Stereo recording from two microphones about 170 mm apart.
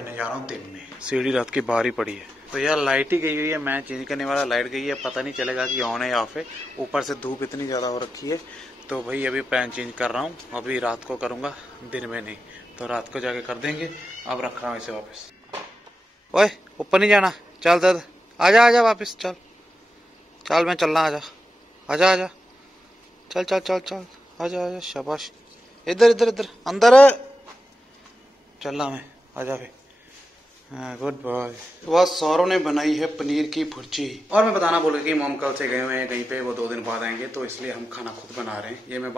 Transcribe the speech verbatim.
मैं जा रहा हूँ दिन में, सीढ़ी रात की बाहर ही पड़ी है। तो यार लाइट ही गई हुई है, मैं चेंज करने वाला, लाइट गई है, पता नहीं चलेगा कि ऑन है या ऑफ है। ऊपर से धूप इतनी ज़्यादा हो रखी है, तो भाई अभी प्लान चेंज कर रहा हूँ। अभी रात को करूँगा, दिन में नहीं, तो रात को जाके कर देंगे। अब रख रहा हूँ इसे वापस। ओए ऊपर नहीं जाना, चल दर्द, आजा आजा वापस, चल चल मैं चल रहा, आजा आजा आजा, चल चल चल चल, आजा आजा, शाबाश, इधर इधर इधर अंदर चल रहा मैं, आजा भाई, हाँ गुड बॉय। वह सौरव ने बनाई है पनीर की भुर्जी। और मैं बताना बोल रही कि मॉम कल से गए हुए हैं कहीं पे, वो दो दिन बाद आएंगे, तो इसलिए हम खाना खुद बना रहे हैं। ये मैं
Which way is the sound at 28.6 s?
5° right (ahead or behind).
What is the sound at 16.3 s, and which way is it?
A man's voice, centre (ahead or behind).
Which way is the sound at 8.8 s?
5° right (ahead or behind).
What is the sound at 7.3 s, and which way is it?
Speech, 20° left (ahead or behind).